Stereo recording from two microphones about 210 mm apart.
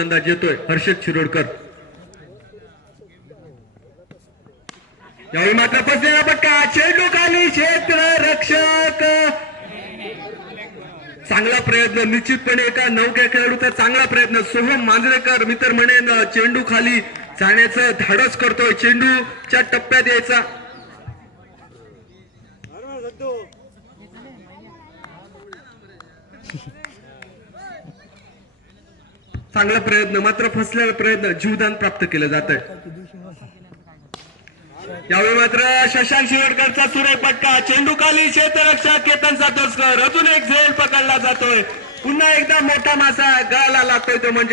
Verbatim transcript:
अंदाज येतोय हर्षद शिरोडकर यावेळी मात्र पसलेला पटका चेंडू खाली क्षेत्र रक्षक चांगला प्रयत्न निश्चितपणे एका नौक्या खेळाडूचा चांगला प्रयत्न सोहम मांजरेकर मित्र म्हणेन चेंडू खाली जाण्याचं धाडस करतोय चेंडूच्या टप्प्यात यायचा चांगला प्रयत्न मात्र फसलेला प्रयत्न जीवदान प्राप्त केलं जात आहे यावेळी मात्र शशांक शिरोडकरचा सुरेख पटका चेंडू खाली क्षेत्ररक्षक केतन सातोसकर अजून एक झेल पकडला जातोय पुन्हा एकदा मोठा मासा गळाला लागतोय तो म्हणजे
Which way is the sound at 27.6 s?
55° right (ahead or behind).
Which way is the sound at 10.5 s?
40° right (ahead or behind).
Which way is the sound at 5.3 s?
55° left (ahead or behind).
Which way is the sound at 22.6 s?
45° left (ahead or behind).